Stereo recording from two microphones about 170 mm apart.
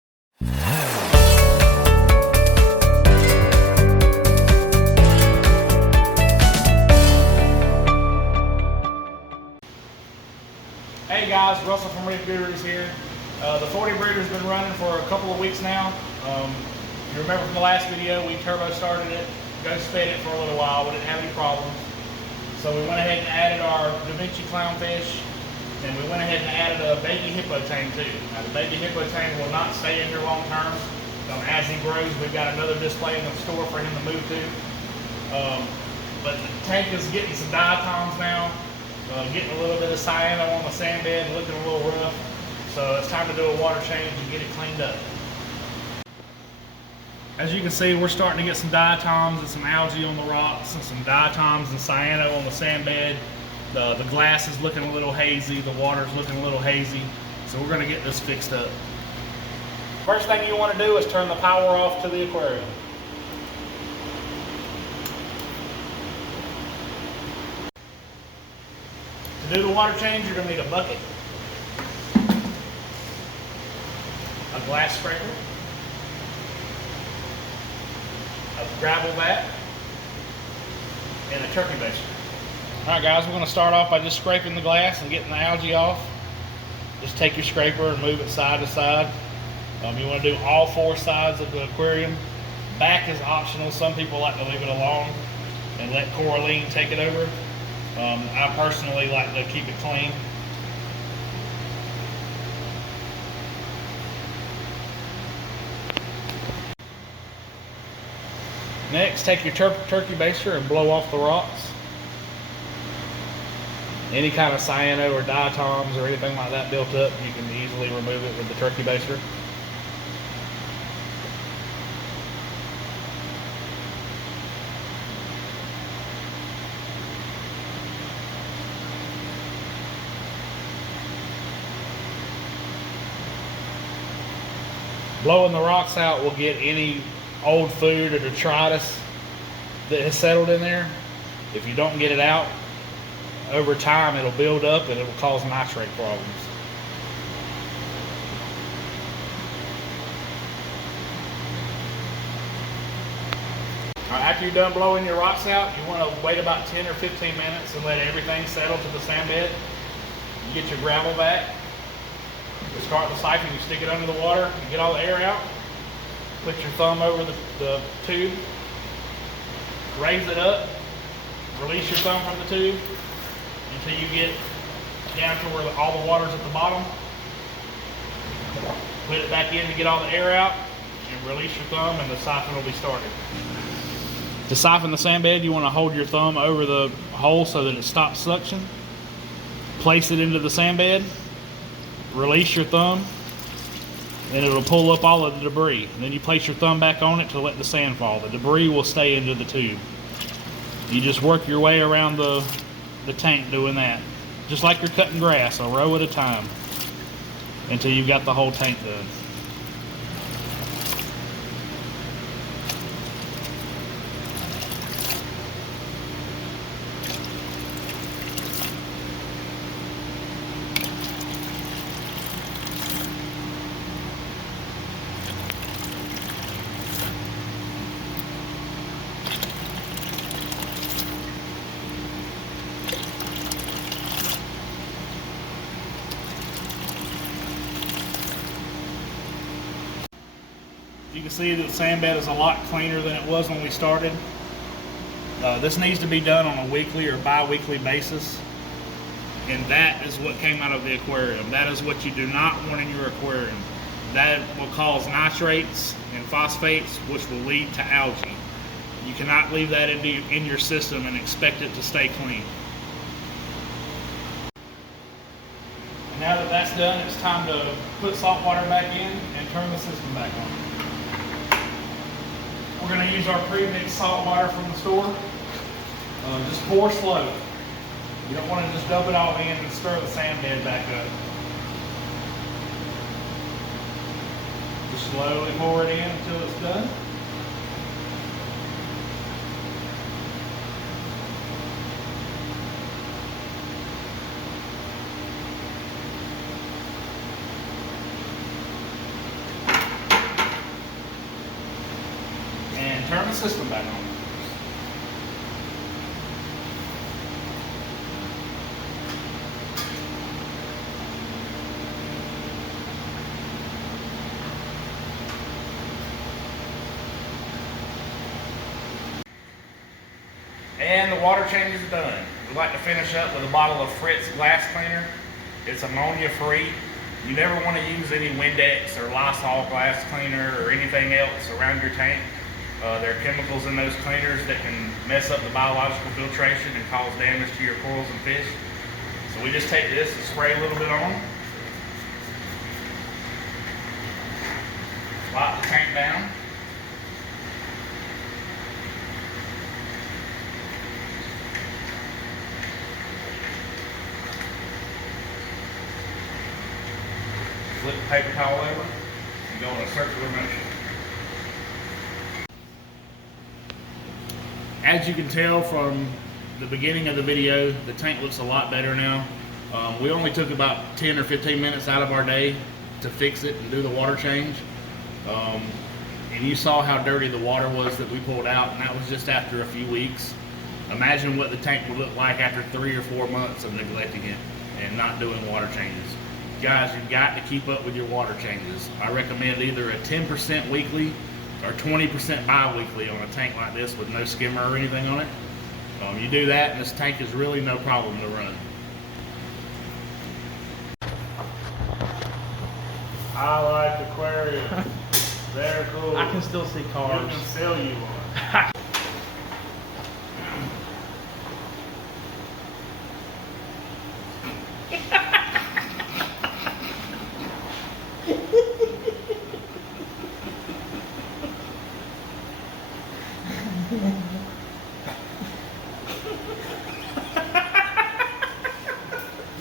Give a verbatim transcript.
Hey guys, Russell from Reef Gurus here. Uh, the forty breeder's been running for a couple of weeks now. Um, you remember from the last video, we turbo started it, ghost fed it for a little while. We didn't have any problems. So we went ahead and added our Da Vinci clownfish, and we went ahead and added a baby hippo tame too. Now the baby hippo tame will not stay in here long term. Um, as he grows, we've got another display in the store for him to move to. Um, but the tank is getting some diatoms now. Uh, getting a little bit of cyano on the sand bed, looking a little rough. So it's time to do a water change and get it cleaned up. As you can see, we're starting to get some diatoms and some algae on the rocks and some diatoms and cyano on the sand bed. The, the glass is looking a little hazy, the water is looking a little hazy. So we're going to get this fixed up. First thing you want to do is turn the power off to the aquarium. To do the water change, you're going to need a bucket, a glass scraper, a gravel vat, and a turkey baster. Alright guys, we're going to start off by just scraping the glass and getting the algae off. Just take your scraper and move it side to side. Um, you want to do all four sides of the aquarium. Back is optional. Some people like to leave it alone and let Coraline take it over. Um, I personally like to keep it clean. Next, take your tur turkey baster and blow off the rocks. Any kind of cyano or diatoms or anything like that built up, you can easily remove it with the turkey baster. Blowing the rocks out will get any old food or detritus that has settled in there. If you don't get it out, over time it'll build up and it will cause nitrate problems. All right, after you're done blowing your rocks out, you want to wait about ten or fifteen minutes and let everything settle to the sand bed. You get your gravel vat. You start the siphon, you stick it under the water, you get all the air out, put your thumb over the, the tube, raise it up, release your thumb from the tube until you get down to where the, all the water's at the bottom. Put it back in to get all the air out, and release your thumb and the siphon will be started. To siphon the sand bed, you want to hold your thumb over the hole so that it stops suction. Place it into the sand bed. Release your thumb and it'll pull up all of the debris. And then you place your thumb back on it to let the sand fall. The debris will stay into the tube. You just work your way around the, the tank doing that. Just like you're cutting grass, a row at a time, until you've got the whole tank done. You can see that the sand bed is a lot cleaner than it was when we started. Uh, this needs to be done on a weekly or bi-weekly basis. And that is what came out of the aquarium. That is what you do not want in your aquarium. That will cause nitrates and phosphates, which will lead to algae. You cannot leave that in, the, in your system and expect it to stay clean. And now that that's done, it's time to put salt water back in and turn the system back on. We're going to use our pre-mixed salt water from the store. Uh, just pour slow. You don't want to just dump it all in and stir the sand bed back up. Just slowly pour it in until it's done. And turn the system back on. And the water changes are done. We like to finish up with a bottle of Fritz glass cleaner. It's ammonia free. You never want to use any Windex or Lysol glass cleaner or anything else around your tank. Uh, there are chemicals in those cleaners that can mess up the biological filtration and cause damage to your corals and fish. So we just take this and spray a little bit on. Wipe the tank down. Flip the paper towel over and go in a circular motion. As you can tell from the beginning of the video, the tank looks a lot better now. Um, we only took about ten or fifteen minutes out of our day to fix it and do the water change. Um, and you saw how dirty the water was that we pulled out, and that was just after a few weeks. Imagine what the tank would look like after three or four months of neglecting it and not doing water changes. Guys, you've got to keep up with your water changes. I recommend either a ten percent weekly or twenty percent bi-weekly on a tank like this with no skimmer or anything on it. Um, you do that and this tank is really no problem to run. I like the aquarium. Very cool. I can still see cars. You can sell you one.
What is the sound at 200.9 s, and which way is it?
Speech, 35° right (ahead or behind).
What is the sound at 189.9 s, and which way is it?
A man's voice, 35° right (ahead or behind).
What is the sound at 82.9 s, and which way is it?
A man's voice, 35° right (ahead or behind).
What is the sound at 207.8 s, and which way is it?
Speech, 35° right (ahead or behind).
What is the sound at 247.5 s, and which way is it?
Speech, 70° left (ahead or behind).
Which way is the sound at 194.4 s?
40° right (ahead or behind).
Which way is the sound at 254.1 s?
50° left (ahead or behind).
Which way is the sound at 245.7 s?
90° left.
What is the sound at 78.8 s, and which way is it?
Speech, 15° left (ahead or behind).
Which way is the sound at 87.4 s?
30° right (ahead or behind).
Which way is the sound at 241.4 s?
55° left (ahead or behind).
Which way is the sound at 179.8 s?
5° right (ahead or behind).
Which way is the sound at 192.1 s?
35° right (ahead or behind).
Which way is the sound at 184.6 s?
40° right (ahead or behind).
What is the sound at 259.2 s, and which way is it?
Speech, 50° left (ahead or behind).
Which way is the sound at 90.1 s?
50° right (ahead or behind).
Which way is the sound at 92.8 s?
50° right (ahead or behind).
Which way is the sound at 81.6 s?
15° left (ahead or behind).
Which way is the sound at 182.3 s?
5° right (ahead or behind).